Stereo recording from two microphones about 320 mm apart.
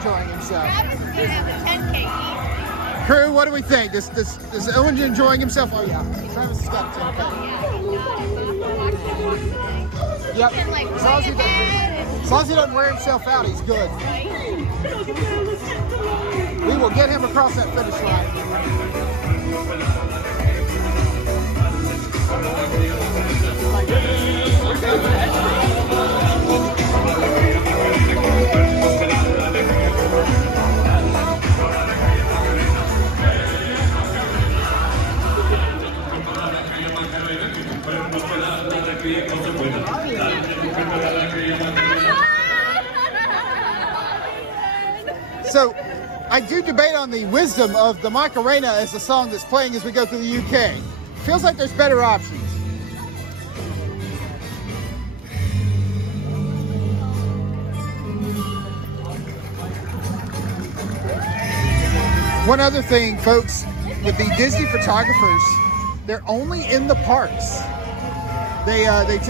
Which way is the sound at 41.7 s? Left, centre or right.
Right.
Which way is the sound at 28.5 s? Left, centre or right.
Right.